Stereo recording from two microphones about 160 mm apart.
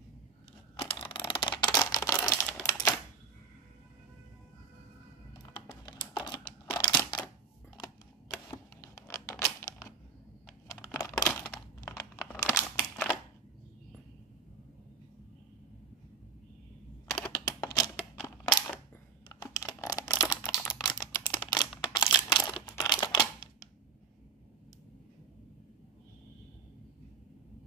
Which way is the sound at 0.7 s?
35° left (ahead or behind).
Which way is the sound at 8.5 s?
20° left (ahead or behind).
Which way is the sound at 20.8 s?
25° left (ahead or behind).